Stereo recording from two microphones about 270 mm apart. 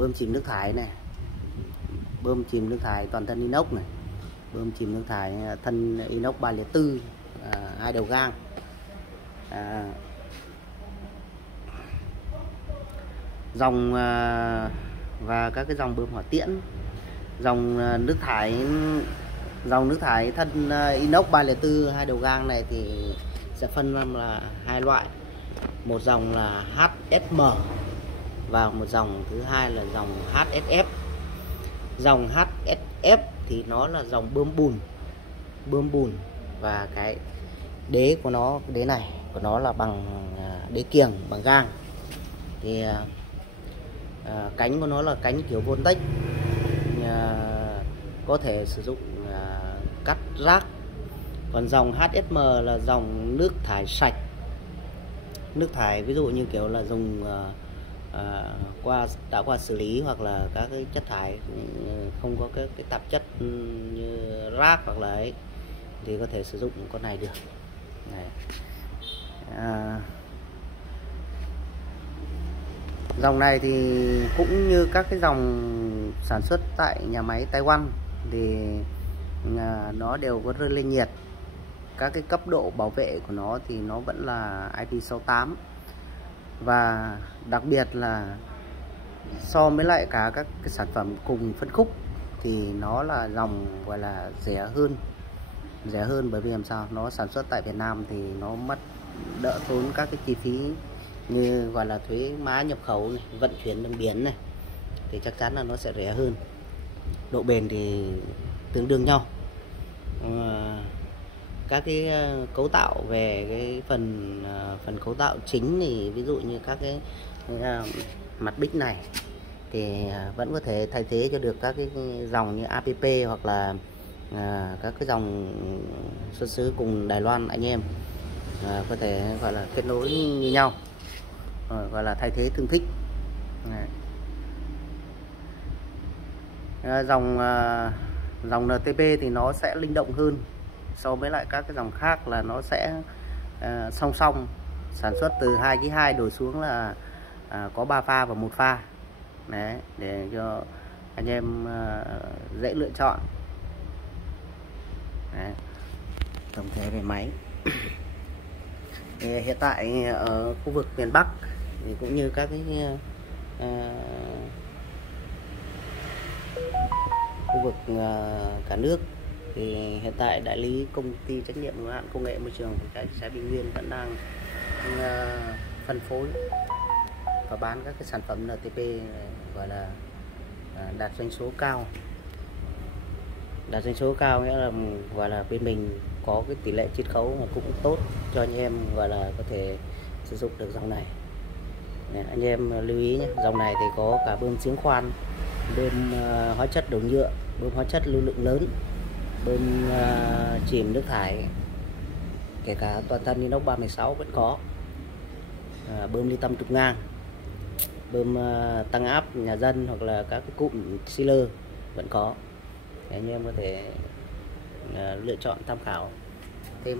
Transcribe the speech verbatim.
bơm chìm nước thải này, bơm chìm nước thải toàn thân inox này, bơm chìm nước thải thân inox ba lẻ tư, à, hai đầu gang. À, dòng à, và các cái dòng bơm hỏa tiễn, dòng à, nước thải dòng nước thải thân à, inox ba lẻ tư hai đầu gang này thì sẽ phân ra là hai loại, một dòng là hát ét em và một dòng thứ hai là dòng hát ét ép. Dòng hát ét ép thì nó là dòng bơm bùn, bơm bùn và cái đế của nó, cái đế này của nó là bằng đế kiềng bằng gang. Thì à, cánh của nó là cánh kiểu voltech, à, có thể sử dụng à, cắt rác. Còn dòng hát ét em là dòng nước thải sạch, nước thải ví dụ như kiểu là dùng à, à, qua đã qua xử lý hoặc là các cái chất thải không có cái, cái tạp chất như rác hoặc là ấy thì có thể sử dụng con này được. Này. À, dòng này thì cũng như các cái dòng sản xuất tại nhà máy Taiwan thì à, nó đều có rơ lên nhiệt. Các cái cấp độ bảo vệ của nó thì nó vẫn là I P sáu tám, và đặc biệt là so với lại cả các cái sản phẩm cùng phân khúc thì nó là dòng gọi là rẻ hơn, rẻ hơn bởi vì làm sao, nó sản xuất tại Việt Nam thì nó mất đỡ tốn các cái chi phí như gọi là thuế má nhập khẩu này, vận chuyển đường biển này, thì chắc chắn là nó sẽ rẻ hơn. Độ bền thì tương đương nhau. À, các cái cấu tạo về cái phần phần cấu tạo chính thì ví dụ như các cái mặt bích này thì vẫn có thể thay thế cho được các cái dòng như a pê pê hoặc là à, các cái dòng xuất xứ cùng Đài Loan anh em, à, có thể gọi là kết nối như nhau, à, gọi là thay thế tương thích. À, dòng à, dòng en tê pê thì nó sẽ linh động hơn so với lại các cái dòng khác, là nó sẽ à, song song sản xuất từ hai ký hai đổi xuống là à, có ba pha và một pha. Đấy, để cho anh em à, dễ lựa chọn. Đấy, tổng thể về máy. Thì hiện tại ở khu vực miền Bắc thì cũng như các cái à, khu vực à, cả nước thì hiện tại đại lý công ty trách nhiệm hữu hạn công nghệ môi trường phòng cháy chữa cháy Bình Nguyên vẫn đang uh, phân phối và bán các cái sản phẩm en tê pê gọi là uh, đạt doanh số cao. Đạt doanh số cao nghĩa là gọi là bên mình có cái tỷ lệ chiết khấu mà cũng tốt cho anh em gọi là có thể sử dụng được dòng này. Đấy, anh em lưu ý nhé, dòng này thì có cả bơm giếng khoan, bơm uh, hóa chất đầu nhựa, bơm hóa chất lưu lượng lớn, bơm uh, chìm nước thải, kể cả toàn thân inox ba mươi sáu vẫn có, uh, bơm ly tâm trục ngang, bơm uh, tăng áp nhà dân hoặc là các cái cụm sealer vẫn có. Để anh em có thể uh, lựa chọn tham khảo.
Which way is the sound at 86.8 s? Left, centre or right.
Centre.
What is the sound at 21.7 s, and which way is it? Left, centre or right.
Speech, centre.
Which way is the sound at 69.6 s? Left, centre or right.
Centre.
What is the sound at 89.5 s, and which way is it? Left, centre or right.
Speech, centre.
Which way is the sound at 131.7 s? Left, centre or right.
Centre.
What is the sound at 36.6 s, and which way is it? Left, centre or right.
Speech, centre.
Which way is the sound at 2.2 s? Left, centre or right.
Centre.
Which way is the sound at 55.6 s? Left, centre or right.
Left.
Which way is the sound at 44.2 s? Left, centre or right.
Centre.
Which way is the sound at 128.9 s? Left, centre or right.
Centre.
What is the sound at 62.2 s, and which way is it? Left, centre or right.
Speech, left.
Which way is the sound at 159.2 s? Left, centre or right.
Centre.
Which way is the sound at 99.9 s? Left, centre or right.
Centre.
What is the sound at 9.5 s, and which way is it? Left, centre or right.
Speech, centre.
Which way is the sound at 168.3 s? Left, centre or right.
Centre.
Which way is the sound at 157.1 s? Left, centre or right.
Centre.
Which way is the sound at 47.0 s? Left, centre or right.
Centre.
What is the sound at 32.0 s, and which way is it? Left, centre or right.
Speech, left.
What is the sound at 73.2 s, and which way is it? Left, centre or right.
Speech, centre.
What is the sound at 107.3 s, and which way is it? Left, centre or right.
Speech, left.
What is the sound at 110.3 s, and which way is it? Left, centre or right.
Speech, left.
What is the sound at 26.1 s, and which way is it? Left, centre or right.
Speech, left.